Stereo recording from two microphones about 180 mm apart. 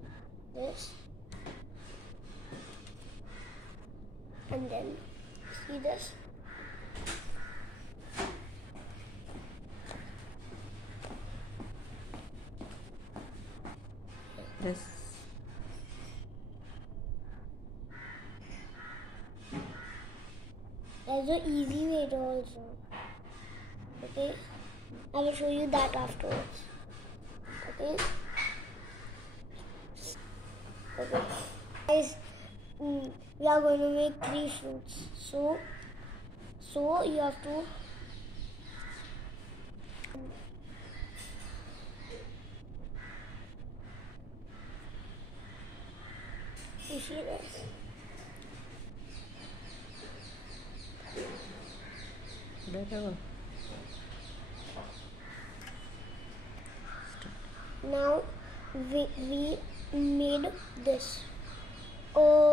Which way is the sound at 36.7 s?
30° right (ahead or behind).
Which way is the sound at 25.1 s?
35° right (ahead or behind).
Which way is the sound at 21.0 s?
25° right (ahead or behind).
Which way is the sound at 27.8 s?
30° right (ahead or behind).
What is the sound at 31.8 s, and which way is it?
A child's voice, 20° right (ahead or behind).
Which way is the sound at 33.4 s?
20° right (ahead or behind).